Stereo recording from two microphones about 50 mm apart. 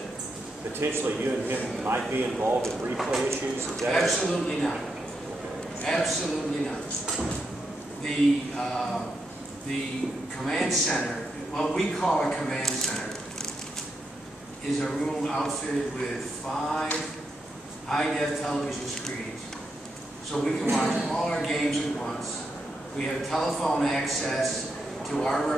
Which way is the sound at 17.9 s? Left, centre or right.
Centre.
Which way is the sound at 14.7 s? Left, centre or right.
Centre.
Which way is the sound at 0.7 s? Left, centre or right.
Right.